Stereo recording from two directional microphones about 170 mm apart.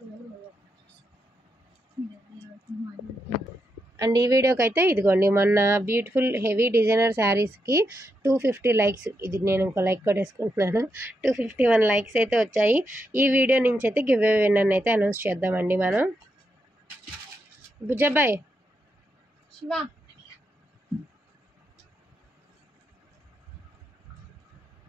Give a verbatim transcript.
And ఈ వీడియోకి అయితే ఇదిగోండి మొన్న బ్యూటిఫుల్ హెవీ డిజైనర్ శారీస్కి టూ ఫిఫ్టీ లైక్స్, ఇది నేను ఇంకో like కొట్టేసుకుంటున్నాను, two fifty one likes అయితే వచ్చాయి. ఈ వీడియో నుంచి అయితే గివ్ అవే విన్నర్ని అయితే అనౌన్స్ చేద్దామండి మనం. బుజ్జబాయ్ శివ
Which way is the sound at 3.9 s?
20° right (ahead or behind).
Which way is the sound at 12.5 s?
10° right (ahead or behind).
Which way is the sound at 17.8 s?
10° right (ahead or behind).